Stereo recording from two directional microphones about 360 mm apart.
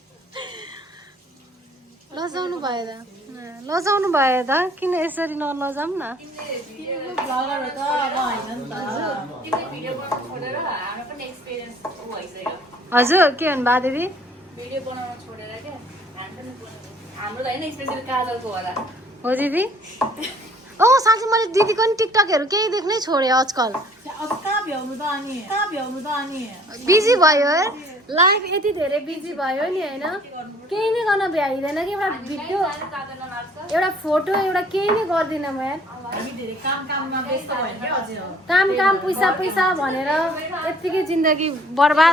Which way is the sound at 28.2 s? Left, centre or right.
Right.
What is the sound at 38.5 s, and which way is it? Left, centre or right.
A child's voice, centre.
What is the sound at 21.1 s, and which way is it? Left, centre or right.
Speech, centre.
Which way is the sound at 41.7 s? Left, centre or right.
Centre.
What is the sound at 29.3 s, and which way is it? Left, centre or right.
A child's voice, centre.